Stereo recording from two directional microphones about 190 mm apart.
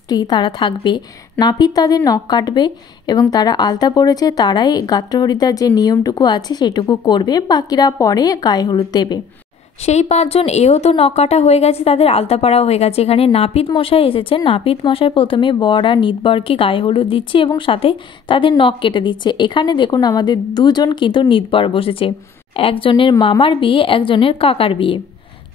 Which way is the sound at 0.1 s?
20° left (ahead or behind).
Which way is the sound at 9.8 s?
35° left (ahead or behind).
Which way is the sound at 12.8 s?
30° left (ahead or behind).